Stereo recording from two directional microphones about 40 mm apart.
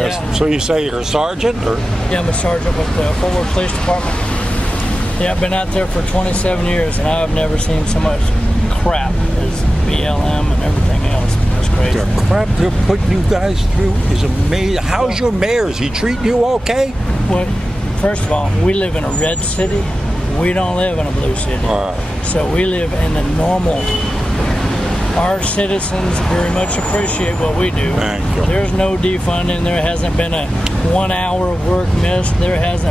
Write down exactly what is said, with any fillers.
Yeah. So you say you're a sergeant? Or? Yeah, I'm a sergeant with the Fort Worth Police Department. Yeah, I've been out there for twenty-seven years, and I've never seen so much crap as B L M and everything else. That's crazy. The crap they're putting you guys through is amazing. How's your mayor? Is he treating you okay? Well, first of all, we live in a red city. We don't live in a blue city. All right. So we live in the normal. Our citizens very much appreciate what we do. Thank you. There's no defunding. There hasn't been a one hour of work missed. There hasn't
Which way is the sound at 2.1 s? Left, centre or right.
Left.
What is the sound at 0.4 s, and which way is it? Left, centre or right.
Speech, centre.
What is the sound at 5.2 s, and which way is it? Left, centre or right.
Speech, left.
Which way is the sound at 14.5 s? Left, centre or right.
Centre.